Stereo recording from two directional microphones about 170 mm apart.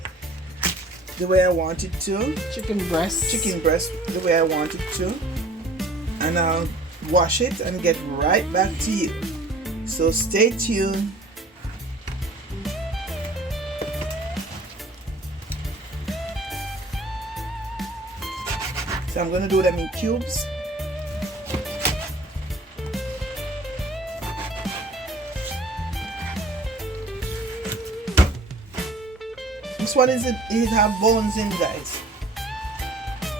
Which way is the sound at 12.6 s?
Centre (ahead or behind).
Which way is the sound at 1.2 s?
60° right (ahead or behind).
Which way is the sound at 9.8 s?
60° right (ahead or behind).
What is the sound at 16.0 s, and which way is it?
Music, centre (ahead or behind).